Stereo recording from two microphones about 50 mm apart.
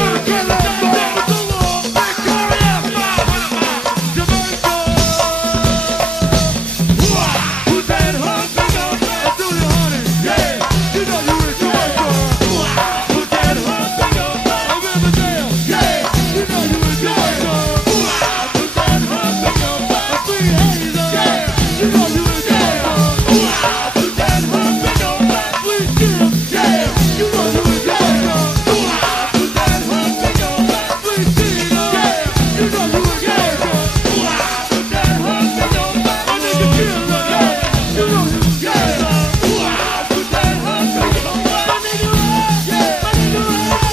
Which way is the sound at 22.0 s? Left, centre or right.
Centre.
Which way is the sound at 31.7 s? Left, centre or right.
Left.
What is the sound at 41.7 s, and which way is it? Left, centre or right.
Music, left.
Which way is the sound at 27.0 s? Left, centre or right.
Centre.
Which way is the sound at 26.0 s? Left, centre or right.
Left.